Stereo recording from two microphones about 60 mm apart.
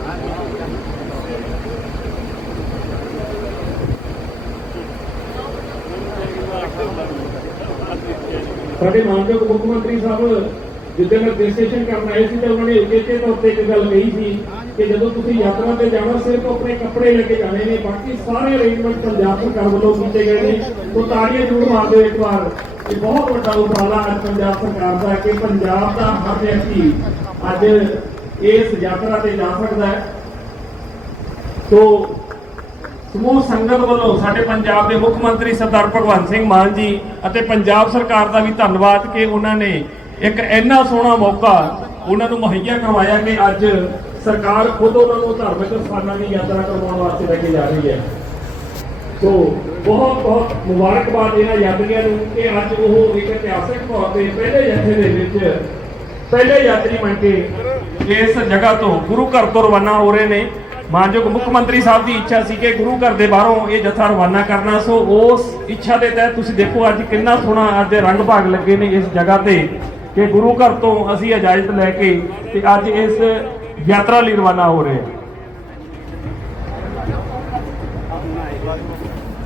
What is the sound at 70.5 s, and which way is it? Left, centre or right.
A man's voice, right.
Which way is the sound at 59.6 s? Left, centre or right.
Centre.